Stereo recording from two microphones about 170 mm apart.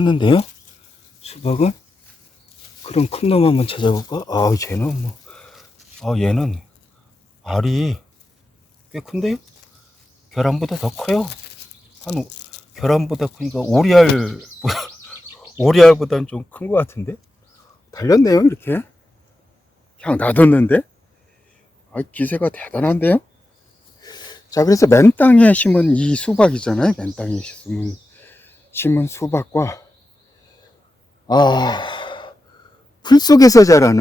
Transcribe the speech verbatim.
했는데요. 수박은 그럼 큰 놈 한번 찾아볼까? 아, 쟤는 뭐, 아, 얘는 알이 꽤 큰데요? 계란보다 더 커요. 한 계란보다 크니까 오리알, 오리알보다는 좀 큰 것 같은데? 달렸네요, 이렇게. 그냥 놔뒀는데? 아, 기세가 대단한데요? 자, 그래서 맨 땅에 심은 이 수박이잖아요. 맨 땅에 심은, 심은 수박과, 아, 풀 속에서 자라는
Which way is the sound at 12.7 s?
Centre (ahead or behind).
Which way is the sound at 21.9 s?
10° left (ahead or behind).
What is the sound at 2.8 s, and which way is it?
Speech, 40° left (ahead or behind).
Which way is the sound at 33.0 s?
25° left (ahead or behind).